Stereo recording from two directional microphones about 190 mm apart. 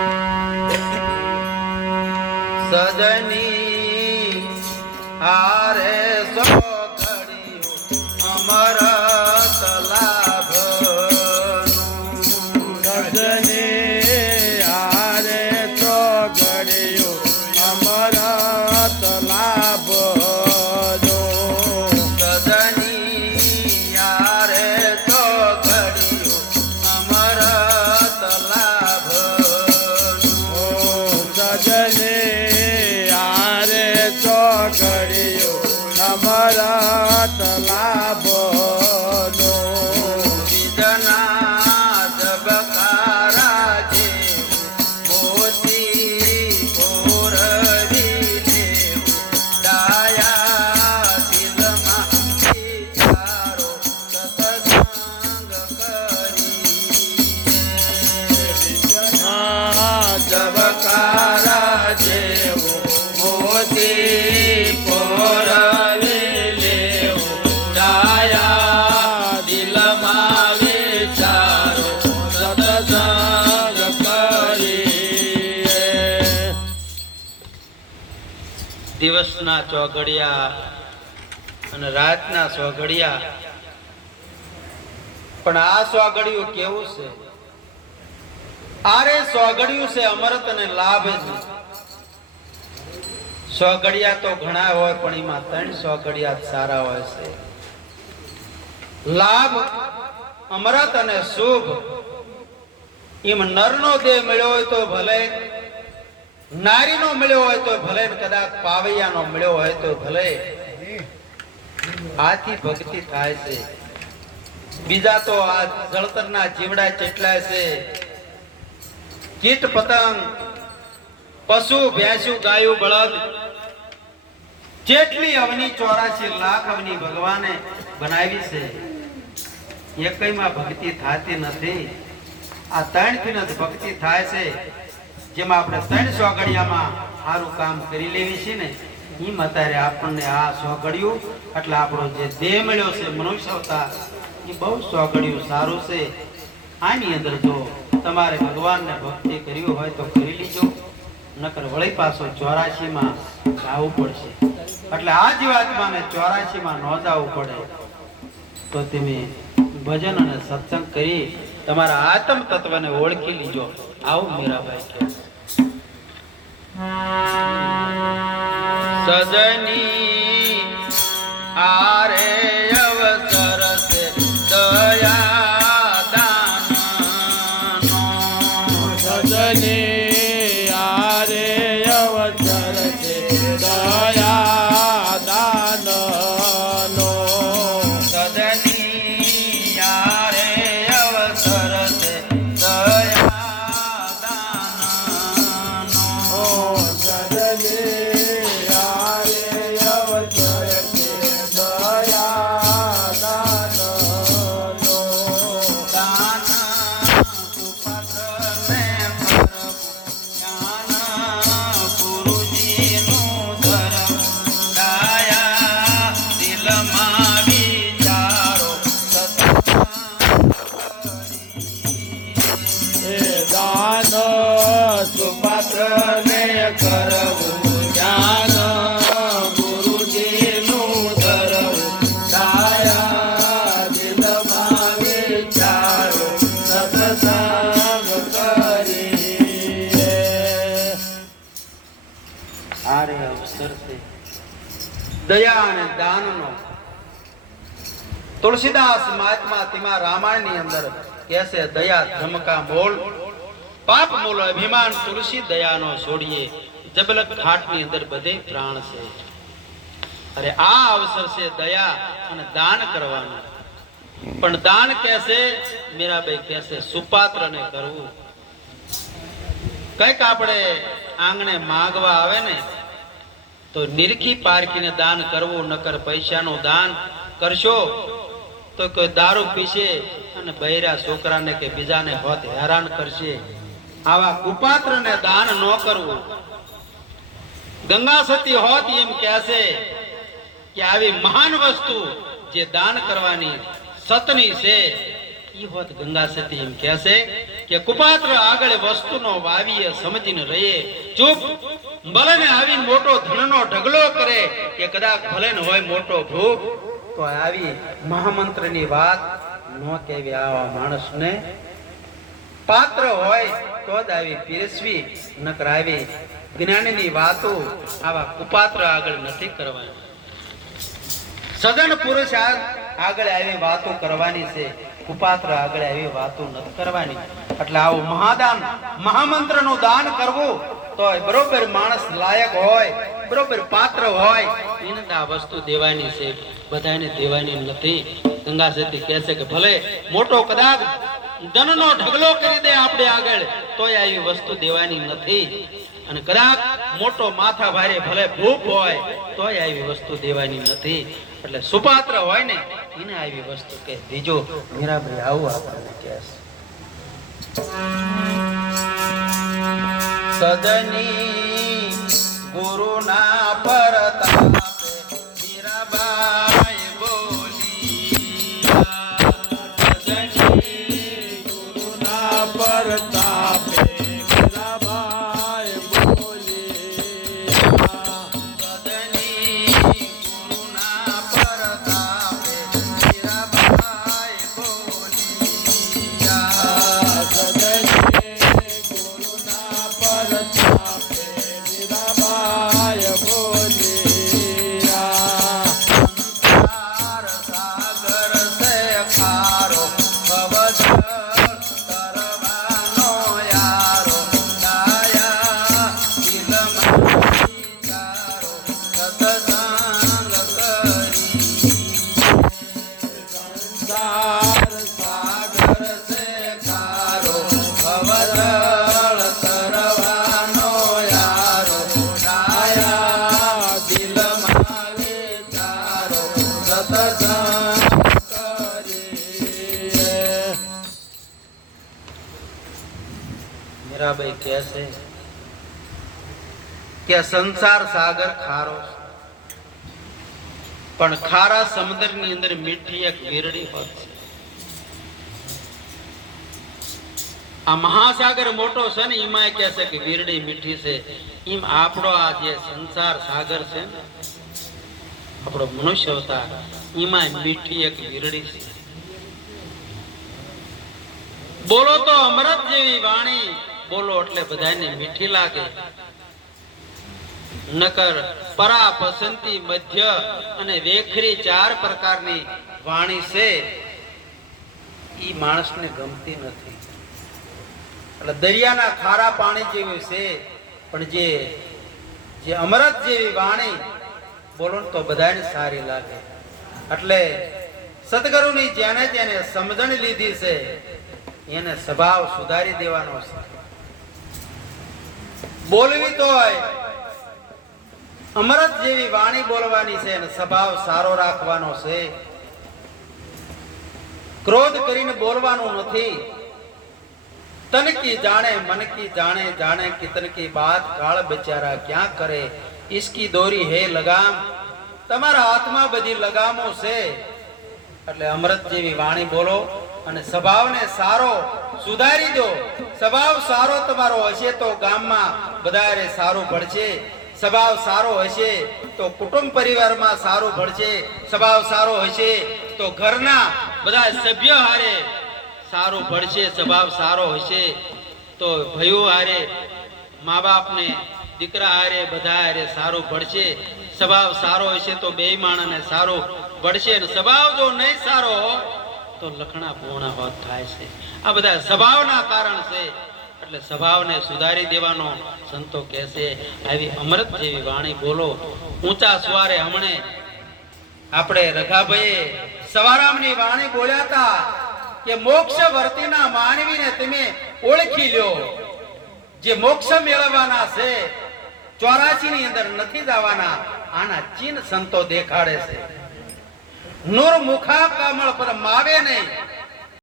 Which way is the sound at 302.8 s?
75° right (ahead or behind).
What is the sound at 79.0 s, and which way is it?
A man's voice, 35° right (ahead or behind).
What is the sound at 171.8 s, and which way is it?
Music, 20° right (ahead or behind).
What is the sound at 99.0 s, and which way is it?
A man's voice, 25° right (ahead or behind).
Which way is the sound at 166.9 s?
5° left (ahead or behind).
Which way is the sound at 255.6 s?
35° right (ahead or behind).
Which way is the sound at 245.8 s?
30° right (ahead or behind).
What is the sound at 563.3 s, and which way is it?
A man's voice, 20° right (ahead or behind).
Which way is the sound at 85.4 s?
25° right (ahead or behind).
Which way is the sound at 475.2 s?
15° right (ahead or behind).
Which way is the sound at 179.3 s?
Centre (ahead or behind).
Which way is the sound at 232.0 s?
20° right (ahead or behind).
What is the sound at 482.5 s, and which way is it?
A man's voice, 20° right (ahead or behind).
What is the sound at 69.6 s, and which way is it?
Music, 30° right (ahead or behind).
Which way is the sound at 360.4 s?
25° right (ahead or behind).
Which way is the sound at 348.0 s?
35° right (ahead or behind).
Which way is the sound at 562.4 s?
55° right (ahead or behind).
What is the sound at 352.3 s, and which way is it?
A man's voice, 15° right (ahead or behind).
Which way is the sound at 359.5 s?
Centre (ahead or behind).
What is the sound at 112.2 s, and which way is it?
A man's voice, 25° right (ahead or behind).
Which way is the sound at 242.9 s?
50° right (ahead or behind).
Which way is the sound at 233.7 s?
55° left (ahead or behind).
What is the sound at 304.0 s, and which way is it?
A man's voice, 15° right (ahead or behind).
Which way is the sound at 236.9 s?
45° right (ahead or behind).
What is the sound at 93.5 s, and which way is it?
A man's voice, 25° right (ahead or behind).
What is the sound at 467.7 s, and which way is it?
A man's voice, 30° right (ahead or behind).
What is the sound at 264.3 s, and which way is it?
A man's voice, 35° right (ahead or behind).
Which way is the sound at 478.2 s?
20° right (ahead or behind).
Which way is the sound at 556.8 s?
30° right (ahead or behind).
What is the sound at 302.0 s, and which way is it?
A man's voice, 35° right (ahead or behind).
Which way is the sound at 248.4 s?
20° right (ahead or behind).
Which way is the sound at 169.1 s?
90° right.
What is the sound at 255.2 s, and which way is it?
A man's voice, 20° right (ahead or behind).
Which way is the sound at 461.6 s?
30° right (ahead or behind).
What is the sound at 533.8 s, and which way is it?
A man's voice, 35° right (ahead or behind).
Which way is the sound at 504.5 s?
20° right (ahead or behind).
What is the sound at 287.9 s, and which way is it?
A man's voice, 35° right (ahead or behind).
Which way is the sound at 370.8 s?
35° right (ahead or behind).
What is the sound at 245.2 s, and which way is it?
Speech, 45° right (ahead or behind).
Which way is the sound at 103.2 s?
25° right (ahead or behind).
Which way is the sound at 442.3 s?
35° right (ahead or behind).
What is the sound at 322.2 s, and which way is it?
A man's voice, 20° right (ahead or behind).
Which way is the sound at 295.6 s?
35° right (ahead or behind).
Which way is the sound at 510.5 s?
25° right (ahead or behind).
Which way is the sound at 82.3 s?
15° right (ahead or behind).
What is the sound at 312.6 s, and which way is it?
A man's voice, 20° right (ahead or behind).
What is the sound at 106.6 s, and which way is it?
A man's voice, 25° right (ahead or behind).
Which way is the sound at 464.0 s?
30° right (ahead or behind).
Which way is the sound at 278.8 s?
35° right (ahead or behind).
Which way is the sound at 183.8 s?
Centre (ahead or behind).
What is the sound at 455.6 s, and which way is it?
A man's voice, 30° right (ahead or behind).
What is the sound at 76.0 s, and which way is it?
Music, 5° right (ahead or behind).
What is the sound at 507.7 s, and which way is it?
A man's voice, 25° right (ahead or behind).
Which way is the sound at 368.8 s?
35° right (ahead or behind).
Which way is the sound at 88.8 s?
25° right (ahead or behind).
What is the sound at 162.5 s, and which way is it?
Speech, 35° right (ahead or behind).